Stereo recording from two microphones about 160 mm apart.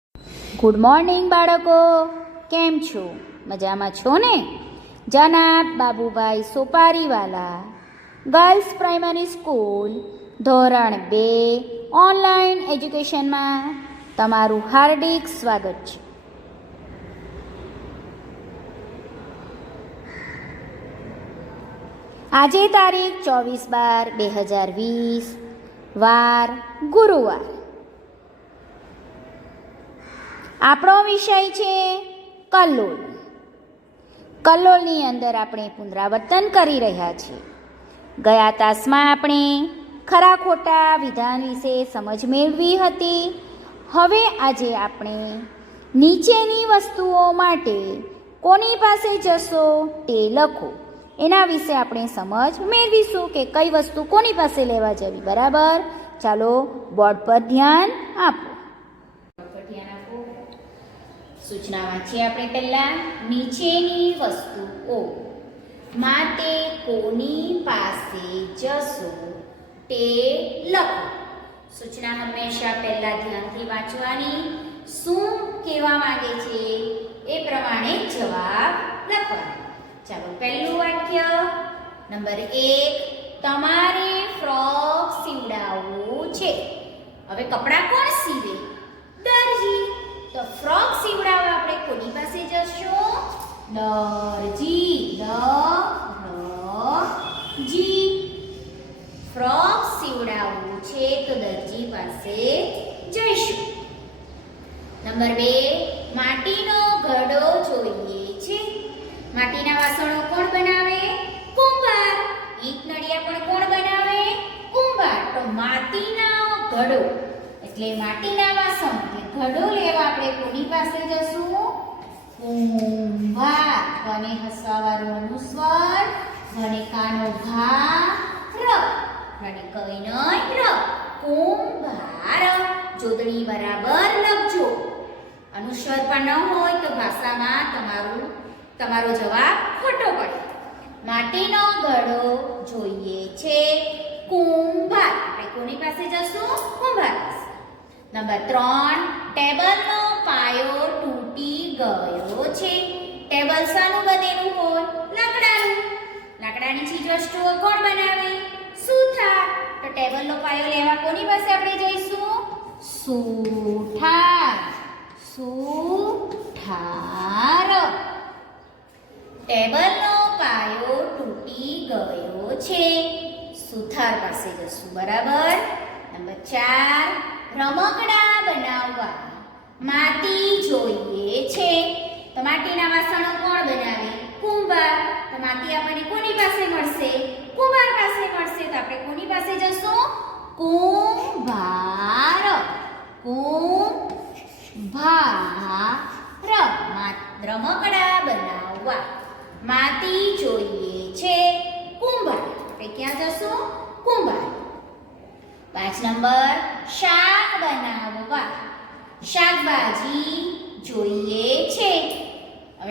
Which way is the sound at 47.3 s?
15° right (ahead or behind).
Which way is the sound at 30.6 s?
15° right (ahead or behind).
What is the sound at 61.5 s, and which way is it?
A woman's voice, 35° right (ahead or behind).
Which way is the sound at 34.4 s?
20° right (ahead or behind).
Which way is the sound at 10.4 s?
20° right (ahead or behind).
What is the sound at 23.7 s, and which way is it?
A woman's voice, 15° right (ahead or behind).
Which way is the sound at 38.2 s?
10° right (ahead or behind).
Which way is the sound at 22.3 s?
15° right (ahead or behind).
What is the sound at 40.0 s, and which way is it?
A woman's voice, 15° right (ahead or behind).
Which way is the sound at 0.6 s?
15° right (ahead or behind).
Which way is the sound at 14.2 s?
20° right (ahead or behind).